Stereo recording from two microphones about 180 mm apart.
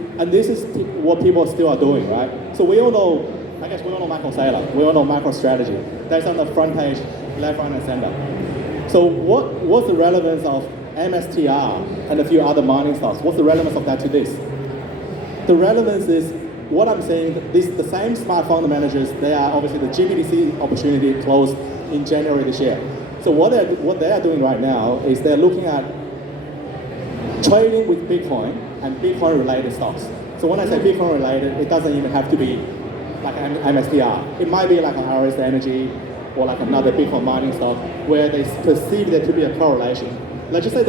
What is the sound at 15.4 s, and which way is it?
A man's voice, 45° right (ahead or behind).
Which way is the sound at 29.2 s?
45° right (ahead or behind).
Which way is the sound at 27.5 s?
50° right (ahead or behind).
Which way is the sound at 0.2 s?
45° right (ahead or behind).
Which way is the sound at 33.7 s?
50° right (ahead or behind).